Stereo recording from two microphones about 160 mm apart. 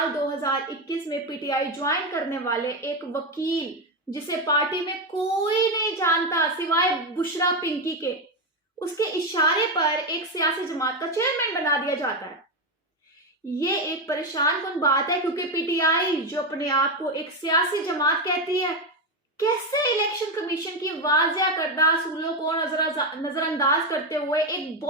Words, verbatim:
दो हज़ार इक्कीस में पीटीआई ज्वाइन करने वाले एक वकील जिसे पार्टी में कोई नहीं जानता सिवाय बुशरा पिंकी के, उसके इशारे पर एक सियासी जमात का चेयरमैन बना दिया जाता है। ये एक परेशान कुन बात है क्योंकि पीटीआई जो अपने आप को एक सियासी जमात कहती है, कैसे इलेक्शन कमीशन की वाज़िया करदा असूलों को नजरअंदाज करते हुए एक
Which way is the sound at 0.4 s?
25° left (ahead or behind).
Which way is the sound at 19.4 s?
25° left (ahead or behind).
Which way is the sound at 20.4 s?
20° left (ahead or behind).